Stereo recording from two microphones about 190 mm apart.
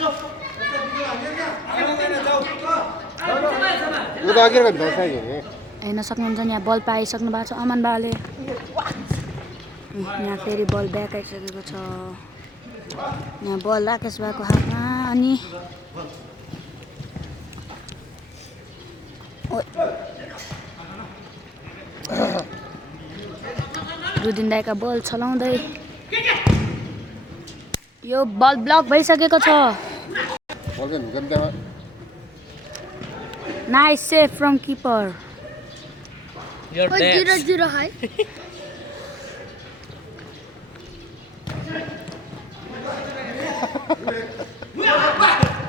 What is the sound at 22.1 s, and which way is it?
Speech, 15° left (ahead or behind).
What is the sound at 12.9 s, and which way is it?
A man's voice, 35° right (ahead or behind).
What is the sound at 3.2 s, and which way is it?
Chatter, 10° right (ahead or behind).